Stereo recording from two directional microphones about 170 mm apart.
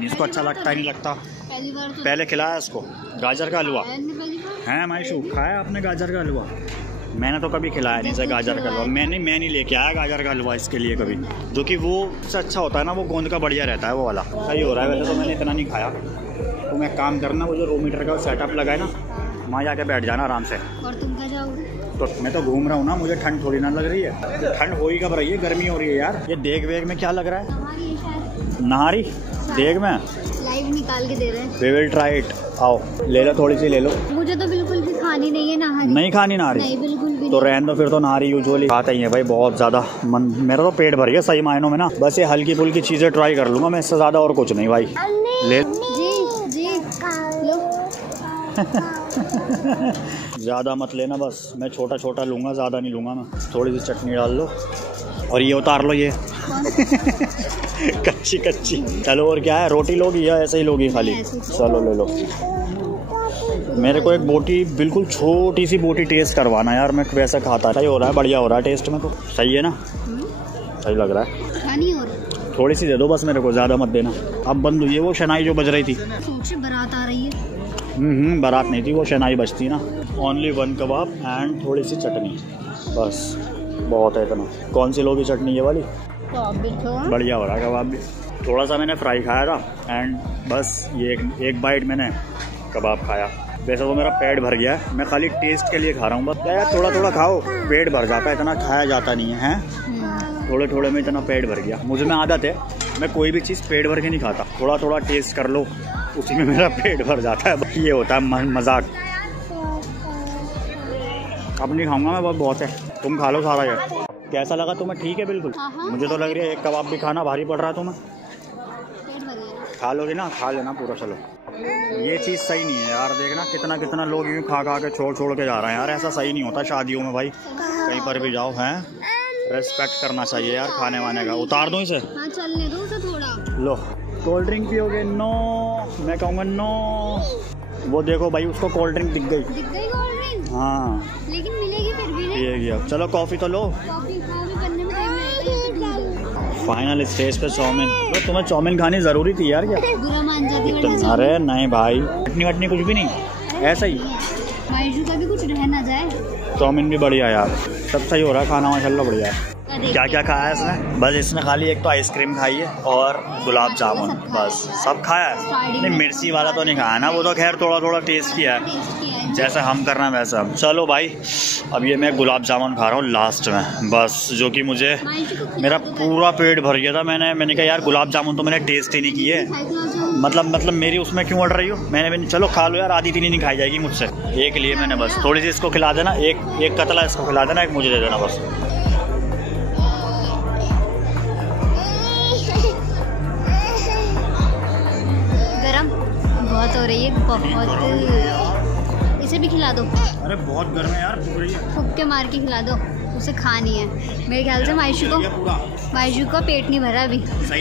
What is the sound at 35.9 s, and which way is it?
A man's voice, 5° left (ahead or behind).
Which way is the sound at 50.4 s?
5° left (ahead or behind).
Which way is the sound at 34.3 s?
5° right (ahead or behind).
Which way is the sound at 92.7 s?
10° left (ahead or behind).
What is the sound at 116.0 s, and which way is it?
A man's voice, centre (ahead or behind).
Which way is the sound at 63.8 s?
Centre (ahead or behind).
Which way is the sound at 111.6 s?
10° left (ahead or behind).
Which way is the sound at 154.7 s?
40° left (ahead or behind).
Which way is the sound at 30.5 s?
15° left (ahead or behind).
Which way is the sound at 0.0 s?
90° left.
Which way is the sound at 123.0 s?
75° left (ahead or behind).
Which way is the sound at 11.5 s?
15° left (ahead or behind).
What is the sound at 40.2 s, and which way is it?
A man's voice, 20° left (ahead or behind).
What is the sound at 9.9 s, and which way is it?
A man's voice, 80° left.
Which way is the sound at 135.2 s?
5° left (ahead or behind).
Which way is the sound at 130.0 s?
25° left (ahead or behind).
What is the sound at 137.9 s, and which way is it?
A man's voice, 5° left (ahead or behind).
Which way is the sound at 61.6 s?
20° left (ahead or behind).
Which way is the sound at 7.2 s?
20° left (ahead or behind).